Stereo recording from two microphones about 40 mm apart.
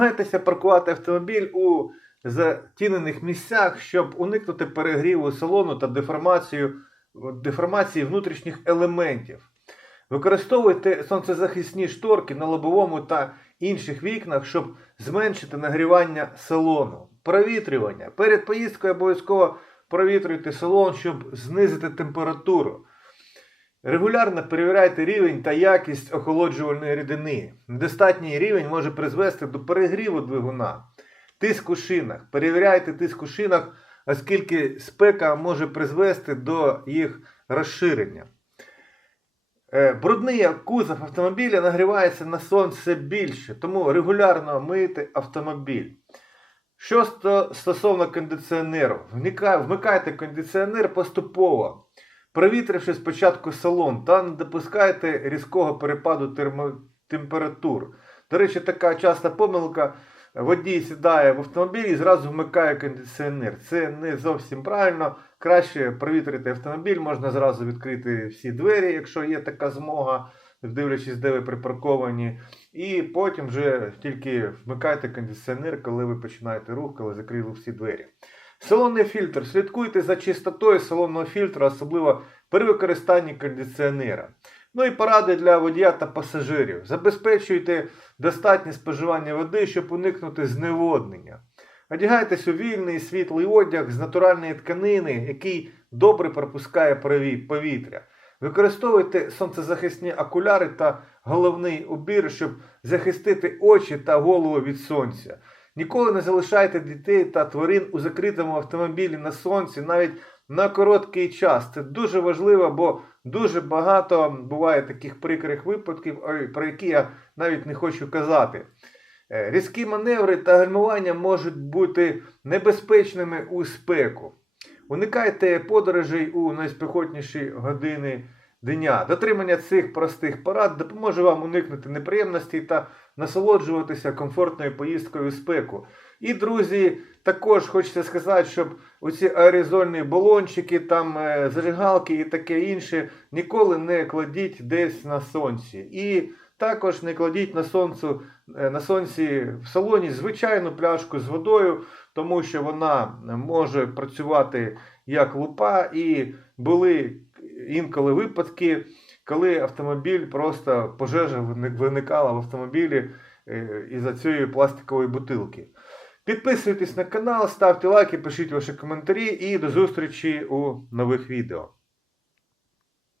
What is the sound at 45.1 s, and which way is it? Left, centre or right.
A man's voice, centre.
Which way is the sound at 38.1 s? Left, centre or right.
Centre.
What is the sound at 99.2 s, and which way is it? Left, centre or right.
Speech, centre.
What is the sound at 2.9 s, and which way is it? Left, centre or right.
Speech, centre.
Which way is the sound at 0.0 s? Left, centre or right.
Centre.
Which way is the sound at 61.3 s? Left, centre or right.
Centre.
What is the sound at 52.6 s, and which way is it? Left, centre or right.
A man's voice, centre.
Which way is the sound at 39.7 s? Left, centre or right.
Centre.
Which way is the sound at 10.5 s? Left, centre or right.
Centre.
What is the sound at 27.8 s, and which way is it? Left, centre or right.
A man's voice, centre.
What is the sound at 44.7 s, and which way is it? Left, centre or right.
A man's voice, right.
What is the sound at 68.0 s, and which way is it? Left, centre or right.
Speech, centre.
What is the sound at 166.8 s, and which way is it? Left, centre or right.
Speech, centre.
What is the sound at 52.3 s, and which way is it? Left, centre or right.
A man's voice, centre.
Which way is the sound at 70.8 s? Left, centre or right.
Centre.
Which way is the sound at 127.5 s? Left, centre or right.
Centre.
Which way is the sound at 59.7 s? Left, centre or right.
Centre.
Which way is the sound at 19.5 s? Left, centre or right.
Centre.